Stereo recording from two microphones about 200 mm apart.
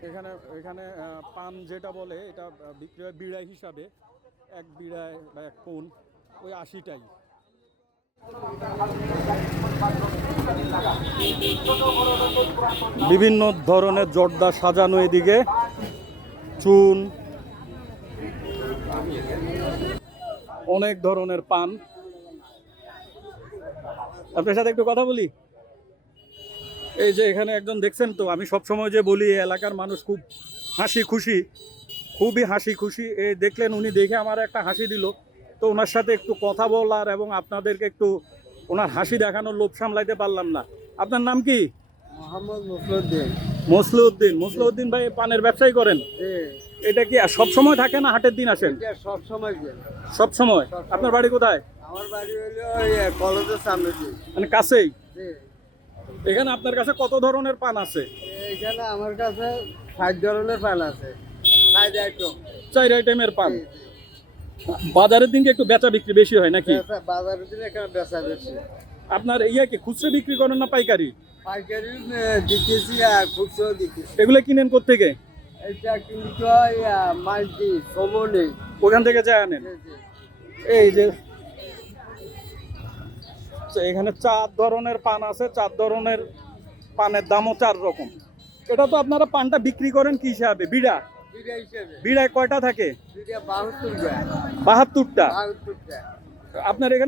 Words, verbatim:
এখানে এখানে পান যেটা বলে এটা বিক্রি হয় বিড়াই হিসাবে, এক বিড়ায় বা এক পন ওই আশিটাই। বিভিন্ন ধরনের জর্দা সাজানো, এদিকে চুন, অনেক ধরনের পান। আপনার সাথে একটু কথা বলি। এই যে এখানে একজন দেখছেন তো, আমি সবসময় যে বলি এলাকার মানুষ খুব হাসি খুশি, খুবই হাসি খুশি। এই দেখলেন উনি দেখে আমার একটা হাসি দিল, তো ওনার সাথে একটু কথা বলার এবং আপনাদেরকে একটু ওনার হাসি দেখানোর লোভ সামলাইতে পারলাম না। আপনার নাম কি? মোহাম্মদ মসলুদ্দিন। মসলুদ্দিন মসলুদ্দিন ভাই পানের ব্যবসায়ী করেন? এটা কি সব সময় থাকে না হাটের দিন আসেন? সব সময়। সব সময়। আপনার বাড়ি কোথায়? আমার বাড়ি হলো কলেজের সামনে, মানে কাছেই। এখানে আপনার কাছে কত ধরনের পান আছে? এখানে আমার কাছে ষাট ধরনের পান আছে, চার আইটেমের পান। বাজারের দিন একটু বেচা বিক্রি বেশি হয় নাকি? বাজারের দিন এখানে বেচা বেশি। আপনার ইয়া কি খুচরো বিক্রি করেন না পাইকারি? পাইকারি দিতেছি আর খুচরো দিতেছি। এগুলো কিনেন কোত্থেকে? এটা কিন্তু মালদি সমনে, ওখান থেকে যায় আনেন। এই যে এখানে চার ধরনের পান আছে, চার ধরনের পানের দামও চার রকম। এটা তো আপনারা পানটা বিক্রি করেন কি হিসাবে? বিড়া বিড়ায় কয়টা থাকে? বাহাত্তরটা। আপনার এখানে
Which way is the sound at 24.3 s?
15° right (ahead or behind).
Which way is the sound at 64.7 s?
20° right (ahead or behind).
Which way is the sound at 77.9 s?
10° left (ahead or behind).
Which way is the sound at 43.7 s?
15° right (ahead or behind).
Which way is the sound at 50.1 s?
20° right (ahead or behind).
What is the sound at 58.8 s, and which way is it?
Speech, 5° left (ahead or behind).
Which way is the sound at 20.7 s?
20° right (ahead or behind).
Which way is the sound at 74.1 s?
20° right (ahead or behind).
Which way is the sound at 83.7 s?
20° right (ahead or behind).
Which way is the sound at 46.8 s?
15° right (ahead or behind).